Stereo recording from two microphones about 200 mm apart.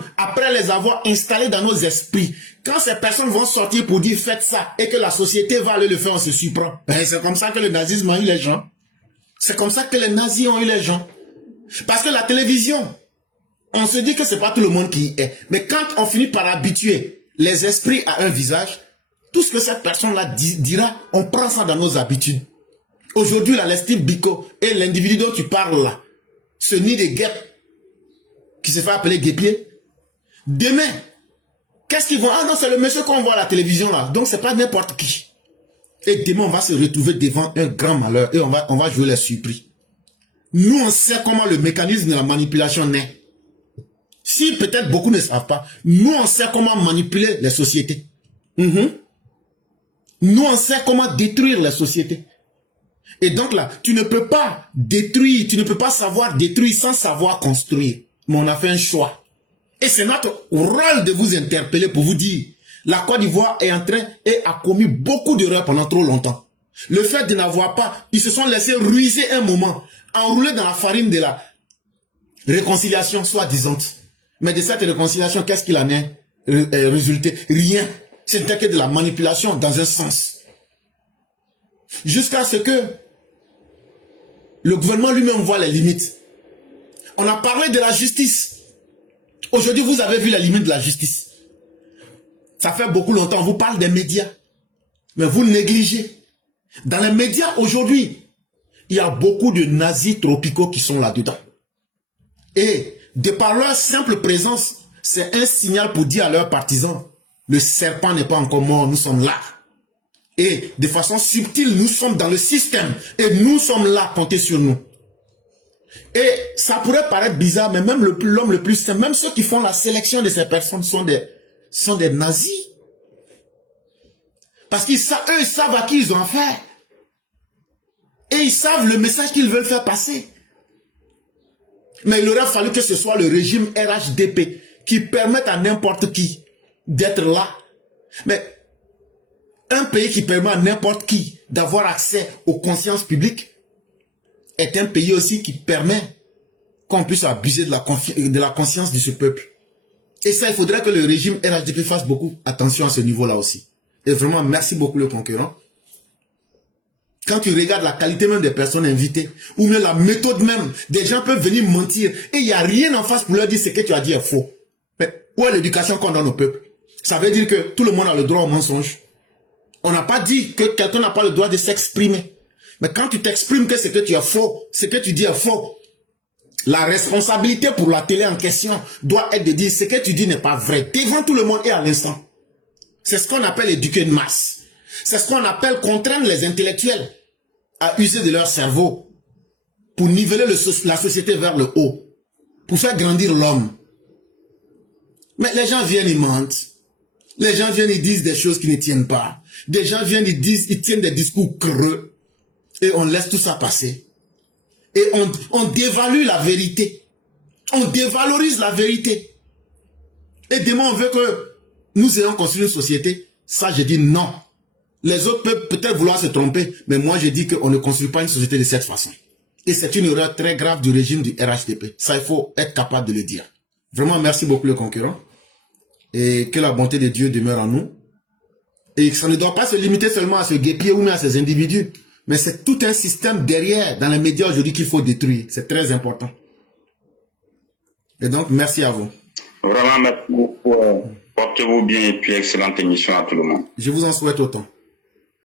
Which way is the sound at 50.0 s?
30° right (ahead or behind).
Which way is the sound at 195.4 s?
40° right (ahead or behind).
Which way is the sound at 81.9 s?
40° right (ahead or behind).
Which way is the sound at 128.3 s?
45° right (ahead or behind).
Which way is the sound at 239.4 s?
55° left (ahead or behind).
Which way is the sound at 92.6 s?
40° right (ahead or behind).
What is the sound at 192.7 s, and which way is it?
Speech, 40° right (ahead or behind).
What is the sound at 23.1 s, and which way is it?
Speech, 40° right (ahead or behind).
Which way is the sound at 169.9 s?
45° right (ahead or behind).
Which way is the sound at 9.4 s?
45° right (ahead or behind).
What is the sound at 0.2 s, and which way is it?
Speech, 40° right (ahead or behind).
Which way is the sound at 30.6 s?
40° right (ahead or behind).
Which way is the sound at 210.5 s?
40° right (ahead or behind).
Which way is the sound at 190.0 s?
35° right (ahead or behind).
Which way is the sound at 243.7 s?
45° right (ahead or behind).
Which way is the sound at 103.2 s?
45° right (ahead or behind).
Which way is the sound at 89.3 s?
40° right (ahead or behind).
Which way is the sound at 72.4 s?
40° right (ahead or behind).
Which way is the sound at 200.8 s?
35° right (ahead or behind).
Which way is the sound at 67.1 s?
45° right (ahead or behind).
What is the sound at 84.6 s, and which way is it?
Speech, 35° right (ahead or behind).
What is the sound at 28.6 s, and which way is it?
Speech, 40° right (ahead or behind).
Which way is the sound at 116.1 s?
40° right (ahead or behind).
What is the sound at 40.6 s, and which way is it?
Speech, 45° right (ahead or behind).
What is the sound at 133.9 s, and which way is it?
Speech, 40° right (ahead or behind).